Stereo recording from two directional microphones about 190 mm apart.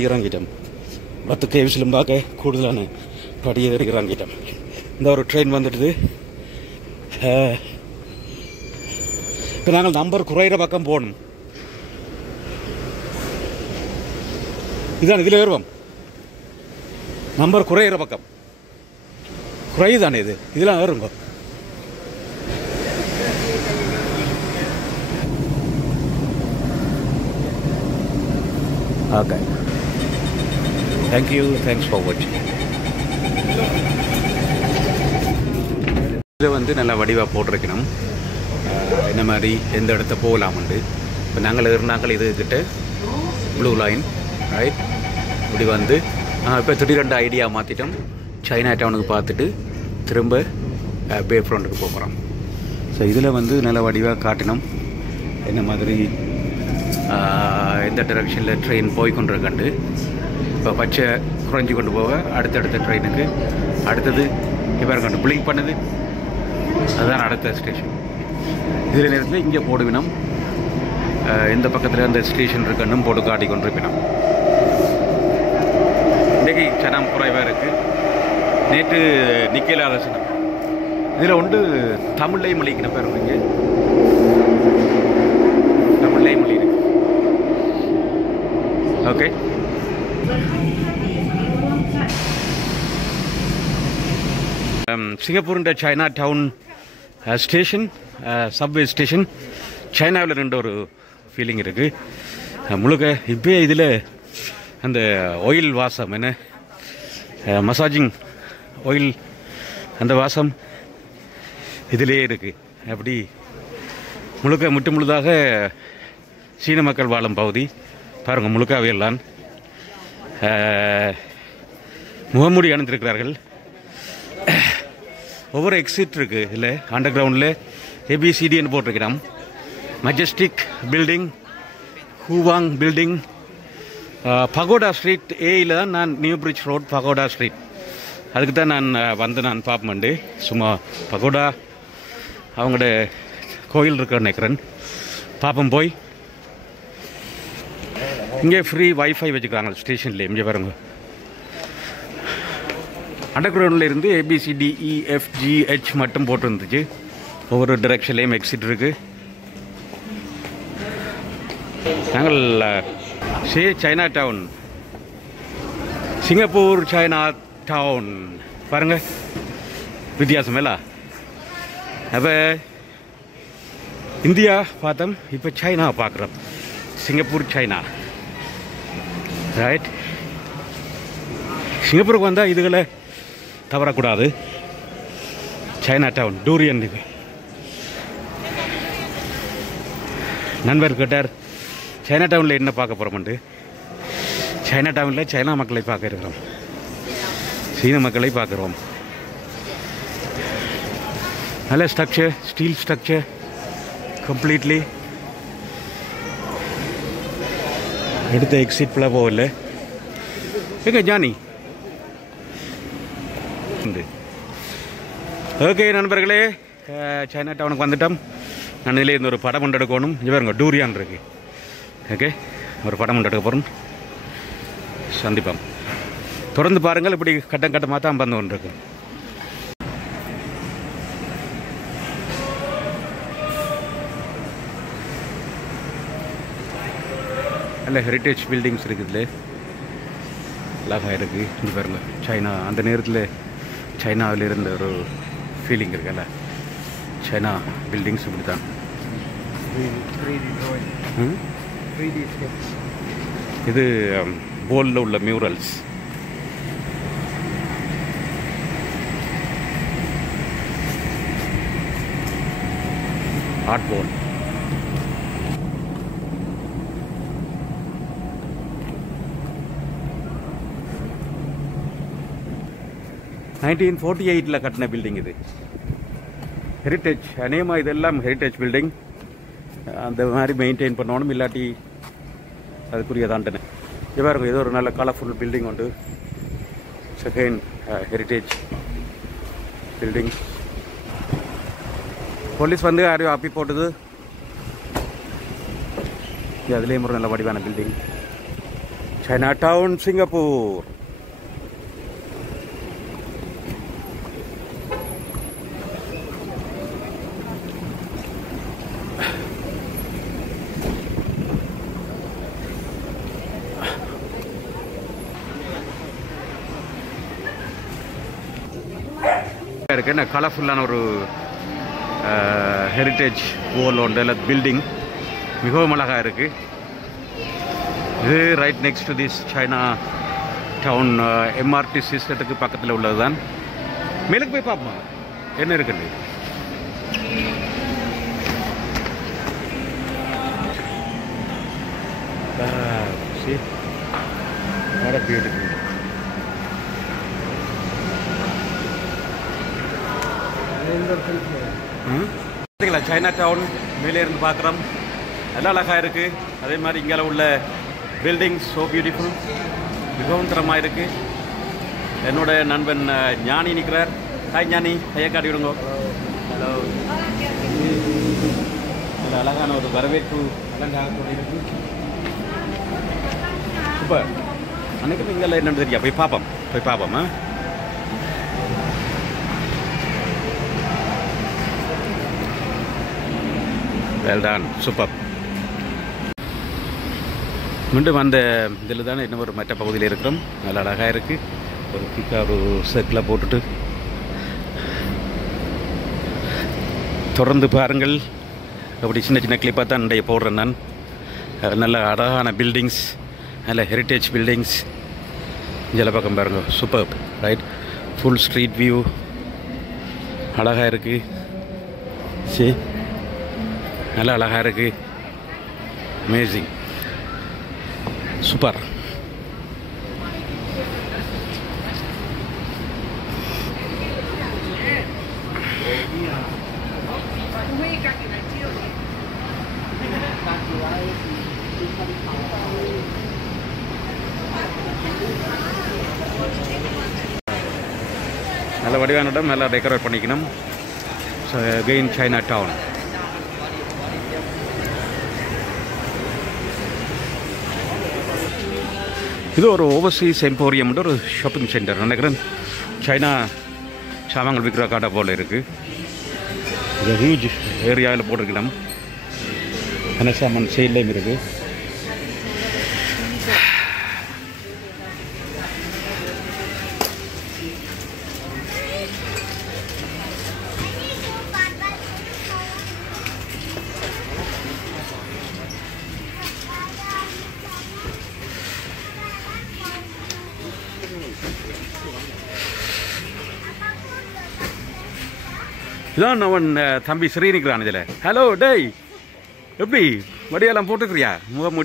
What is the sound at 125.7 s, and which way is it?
Speech, 20° right (ahead or behind).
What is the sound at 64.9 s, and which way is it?
Speech, 5° right (ahead or behind).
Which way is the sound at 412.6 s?
30° right (ahead or behind).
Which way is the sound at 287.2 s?
Centre (ahead or behind).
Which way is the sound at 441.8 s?
20° right (ahead or behind).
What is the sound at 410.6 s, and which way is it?
A man's voice, 45° left (ahead or behind).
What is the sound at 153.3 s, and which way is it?
A man's voice, 5° right (ahead or behind).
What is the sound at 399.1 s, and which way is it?
Speech, 20° right (ahead or behind).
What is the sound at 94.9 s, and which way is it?
A man's voice, 20° right (ahead or behind).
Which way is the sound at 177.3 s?
10° right (ahead or behind).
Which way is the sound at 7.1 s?
35° right (ahead or behind).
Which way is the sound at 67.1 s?
5° right (ahead or behind).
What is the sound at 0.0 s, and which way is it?
Speech, 50° right (ahead or behind).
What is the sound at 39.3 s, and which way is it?
Speech, 25° right (ahead or behind).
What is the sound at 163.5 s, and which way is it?
Speech, 20° right (ahead or behind).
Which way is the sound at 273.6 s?
Centre (ahead or behind).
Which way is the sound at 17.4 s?
35° right (ahead or behind).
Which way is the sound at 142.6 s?
25° right (ahead or behind).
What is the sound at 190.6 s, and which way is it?
A man's voice, 25° right (ahead or behind).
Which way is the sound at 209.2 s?
Centre (ahead or behind).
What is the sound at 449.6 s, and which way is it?
Speech, centre (ahead or behind).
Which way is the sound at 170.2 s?
20° right (ahead or behind).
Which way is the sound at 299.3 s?
15° right (ahead or behind).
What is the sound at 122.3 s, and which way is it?
Speech, 30° right (ahead or behind).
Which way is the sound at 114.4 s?
15° right (ahead or behind).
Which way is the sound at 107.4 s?
25° right (ahead or behind).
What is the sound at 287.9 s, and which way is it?
Speech, 20° right (ahead or behind).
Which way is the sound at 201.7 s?
10° right (ahead or behind).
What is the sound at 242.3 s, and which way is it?
Speech, 20° right (ahead or behind).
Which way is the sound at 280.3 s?
10° right (ahead or behind).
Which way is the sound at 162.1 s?
Centre (ahead or behind).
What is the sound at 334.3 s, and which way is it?
Speech, 20° right (ahead or behind).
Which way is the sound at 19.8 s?
40° right (ahead or behind).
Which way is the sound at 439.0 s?
15° right (ahead or behind).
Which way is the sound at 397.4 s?
15° right (ahead or behind).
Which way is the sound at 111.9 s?
15° right (ahead or behind).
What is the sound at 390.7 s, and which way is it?
Speech, 15° right (ahead or behind).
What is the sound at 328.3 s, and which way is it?
Speech, 15° right (ahead or behind).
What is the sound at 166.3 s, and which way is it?
A man's voice, 30° right (ahead or behind).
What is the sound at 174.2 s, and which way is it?
A man's voice, 25° right (ahead or behind).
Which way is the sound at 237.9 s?
20° right (ahead or behind).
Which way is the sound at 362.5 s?
5° left (ahead or behind).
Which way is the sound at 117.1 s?
20° right (ahead or behind).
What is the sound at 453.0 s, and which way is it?
Speech, 25° right (ahead or behind).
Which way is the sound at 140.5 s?
35° right (ahead or behind).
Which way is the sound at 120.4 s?
25° right (ahead or behind).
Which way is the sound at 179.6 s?
10° right (ahead or behind).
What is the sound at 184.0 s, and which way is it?
A man's voice, 30° right (ahead or behind).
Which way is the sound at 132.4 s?
20° right (ahead or behind).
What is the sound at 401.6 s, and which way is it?
Speech, 15° right (ahead or behind).